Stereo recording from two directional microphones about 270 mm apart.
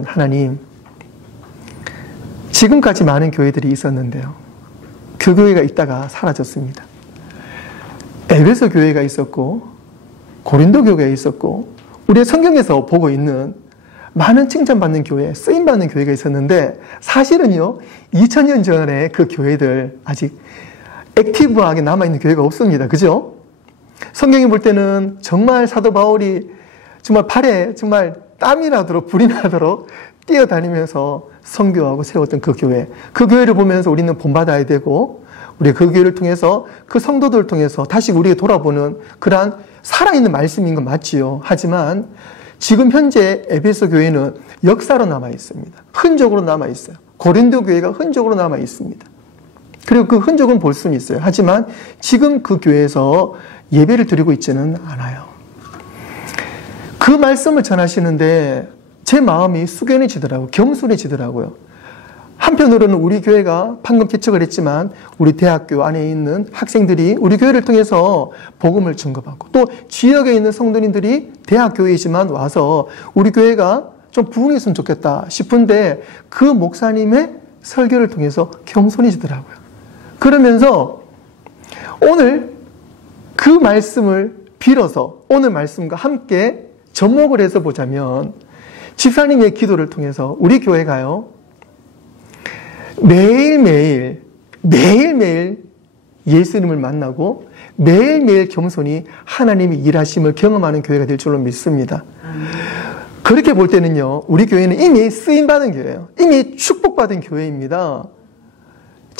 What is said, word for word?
하나님, 지금까지 많은 교회들이 있었는데요. 그 교회가 있다가 사라졌습니다. 에베소 교회가 있었고 고린도 교회가 있었고 우리의 성경에서 보고 있는 많은 칭찬받는 교회, 쓰임받는 교회가 있었는데 사실은요, 이천 년 전에 그 교회들 아직 액티브하게 남아있는 교회가 없습니다. 그죠? 성경에 볼 때는 정말 사도 바울이 정말 발에 정말 땀이 나도록 불이 나도록 뛰어다니면서 선교하고 세웠던 그 교회, 그 교회를 보면서 우리는 본받아야 되고 우리 그 교회를 통해서 그 성도들을 통해서 다시 우리에게 돌아보는 그러한 살아있는 말씀인 건 맞지요. 하지만 지금 현재 에베소 교회는 역사로 남아 있습니다. 흔적으로 남아 있어요. 고린도 교회가 흔적으로 남아 있습니다. 그리고 그 흔적은 볼 수는 있어요. 하지만 지금 그 교회에서 예배를 드리고 있지는 않아요. 그 말씀을 전하시는데 제 마음이 숙연해지더라고요. 겸손해지더라고요. 한편으로는 우리 교회가 방금 개척을 했지만 우리 대학교 안에 있는 학생들이 우리 교회를 통해서 복음을 증거받고 또 지역에 있는 성도님들이 대학교회이지만 와서 우리 교회가 좀 부흥했으면 좋겠다 싶은데 그 목사님의 설교를 통해서 겸손해지더라고요. 그러면서 오늘 그 말씀을 빌어서 오늘 말씀과 함께 접목을 해서 보자면 집사님의 기도를 통해서 우리 교회가요 매일매일 매일매일 예수님을 만나고 매일매일 겸손히 하나님의 일하심을 경험하는 교회가 될 줄로 믿습니다. 그렇게 볼 때는요, 우리 교회는 이미 쓰임받은 교회예요. 이미 축복받은 교회입니다.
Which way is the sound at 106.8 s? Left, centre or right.
Centre.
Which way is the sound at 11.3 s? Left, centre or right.
Left.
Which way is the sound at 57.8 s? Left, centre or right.
Centre.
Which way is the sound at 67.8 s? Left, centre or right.
Centre.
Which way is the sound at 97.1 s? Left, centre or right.
Left.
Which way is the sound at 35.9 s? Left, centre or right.
Centre.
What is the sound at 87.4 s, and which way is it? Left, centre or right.
Speech, centre.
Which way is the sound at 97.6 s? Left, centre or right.
Centre.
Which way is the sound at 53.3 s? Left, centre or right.
Centre.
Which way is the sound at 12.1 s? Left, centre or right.
Centre.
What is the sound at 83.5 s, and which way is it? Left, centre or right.
Speech, centre.